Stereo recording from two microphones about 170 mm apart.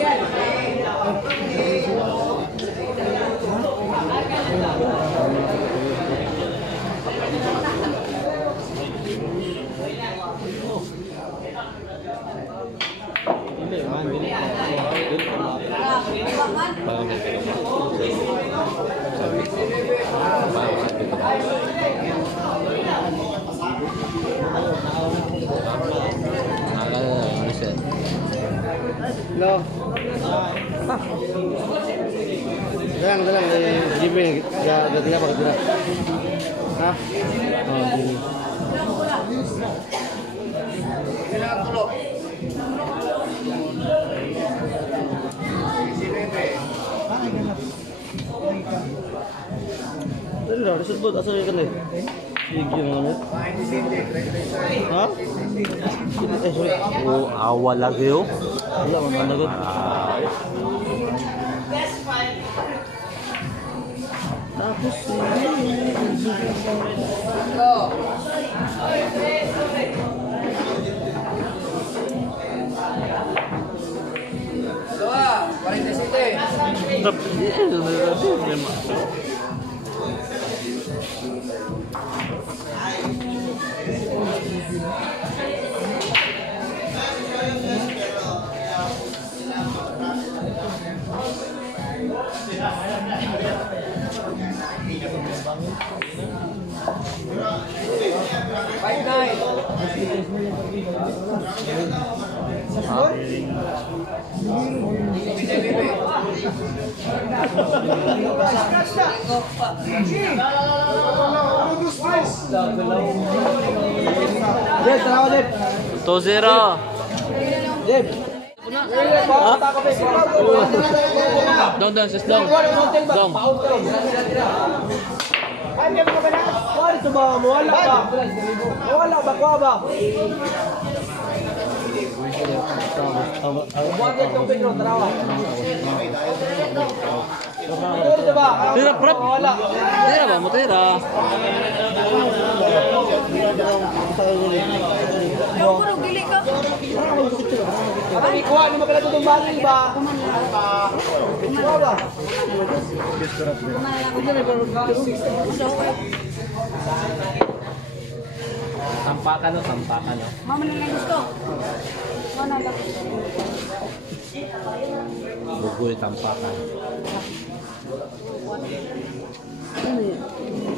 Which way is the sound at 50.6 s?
45° left (ahead or behind).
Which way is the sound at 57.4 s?
20° right (ahead or behind).